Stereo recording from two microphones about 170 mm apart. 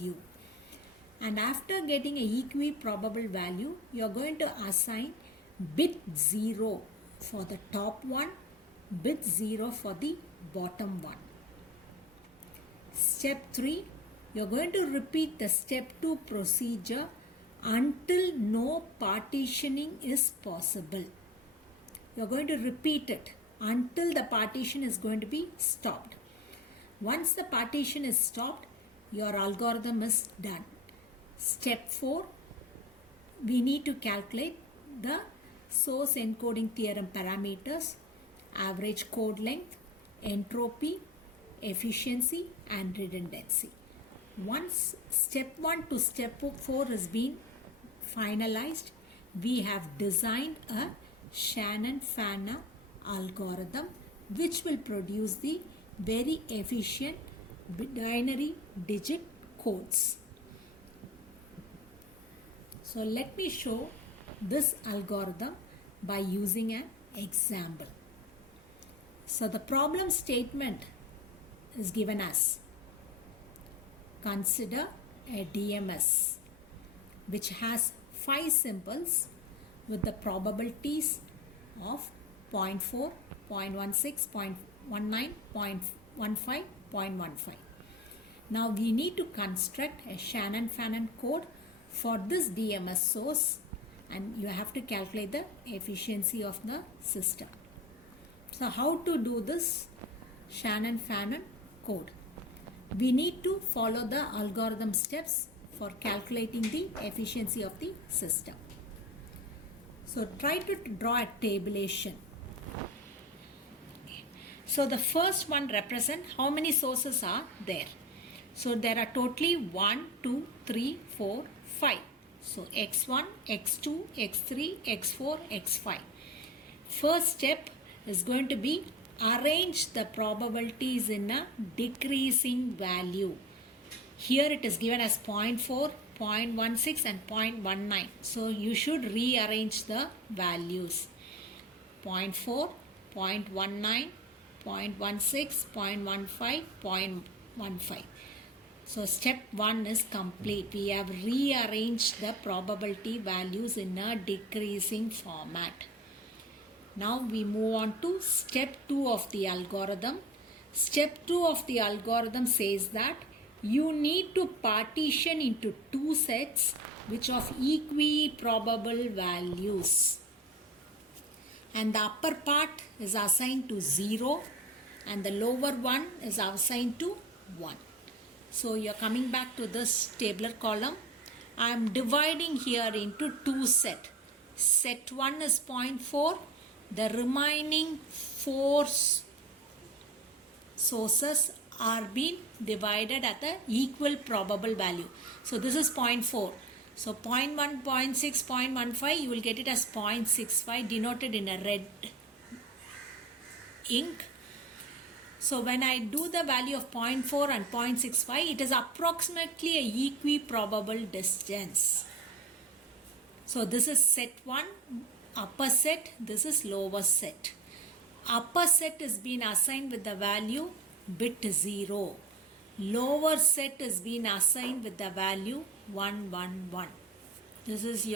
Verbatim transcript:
u. And after getting a equiprobable value, you are going to assign bit zero for the top one, bit zero for the bottom one. Step three, you are going to repeat the step two procedure until no partitioning is possible. You are going to repeat it until the partition is going to be stopped. Once the partition is stopped, your algorithm is done. Step four, we need to calculate the source encoding theorem parameters, average code length, entropy, efficiency and redundancy. Once step one to step four has been finalized, we have designed a Shannon-Fana algorithm which will produce the very efficient binary digit codes. So let me show this algorithm by using an example. So the problem statement is given as: consider a D M S which has five symbols with the probabilities of zero point four, zero point one six, zero point one nine, zero point one five, zero point one five. Now we need to construct a Shannon-Fana code for this D M S source, and you have to calculate the efficiency of the system. So how to do this Shannon-Fana code? We need to follow the algorithm steps for calculating the efficiency of the system. So try to draw a tabulation. So the first one represents how many sources are there. So there are totally one, two, three, four, five. So x one, x two, x three, x four, x five. First step is going to be arrange the probabilities in a decreasing value. Here it is given as zero point four, zero point one six and zero point one nine. So you should rearrange the values. zero point four, zero point one nine, zero point one six, zero point one five, zero point one five. So step one is complete. We have rearranged the probability values in a decreasing format. Now we move on to step two of the algorithm. Step two of the algorithm says that you need to partition into two sets which of equiprobable values. And the upper part is assigned to zero and the lower one is assigned to one. So you are coming back to this tabular column. I am dividing here into two sets. Set one is zero point four. The remaining four sources are being divided at the equal probable value. So this is zero point four. So zero point one, zero point six, zero point one five, you will get it as zero point six five denoted in a red ink. So when I do the value of zero point four and zero point six five, it is approximately a equiprobable distance. So this is set one, upper set, this is lower set. Upper set is being assigned with the value bit zero. Lower set is being assigned with the value one one one. This is your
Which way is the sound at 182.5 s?
45° left (ahead or behind).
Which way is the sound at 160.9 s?
55° left (ahead or behind).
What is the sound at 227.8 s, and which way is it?
Speech, 40° left (ahead or behind).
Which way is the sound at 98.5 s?
70° left (ahead or behind).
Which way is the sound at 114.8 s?
60° left (ahead or behind).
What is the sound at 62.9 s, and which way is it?
A woman's voice, 60° left (ahead or behind).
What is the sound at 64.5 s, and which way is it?
A woman's voice, 65° left (ahead or behind).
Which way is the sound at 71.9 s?
75° left (ahead or behind).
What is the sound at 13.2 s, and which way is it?
A woman's voice, 65° left (ahead or behind).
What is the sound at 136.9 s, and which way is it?
A woman's voice, 60° left (ahead or behind).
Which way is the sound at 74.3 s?
70° left (ahead or behind).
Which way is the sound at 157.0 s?
50° left (ahead or behind).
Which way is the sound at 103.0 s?
80° left.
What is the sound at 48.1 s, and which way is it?
A woman's voice, 75° left (ahead or behind).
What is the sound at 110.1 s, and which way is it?
A woman's voice, 65° left (ahead or behind).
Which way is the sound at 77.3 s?
75° left (ahead or behind).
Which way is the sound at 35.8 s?
70° left (ahead or behind).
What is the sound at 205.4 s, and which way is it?
A woman's voice, 45° left (ahead or behind).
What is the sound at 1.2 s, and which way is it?
A woman's voice, 70° left (ahead or behind).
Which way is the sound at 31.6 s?
70° left (ahead or behind).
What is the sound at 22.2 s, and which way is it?
A woman's voice, 65° left (ahead or behind).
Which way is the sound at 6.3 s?
65° left (ahead or behind).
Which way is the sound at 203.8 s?
45° left (ahead or behind).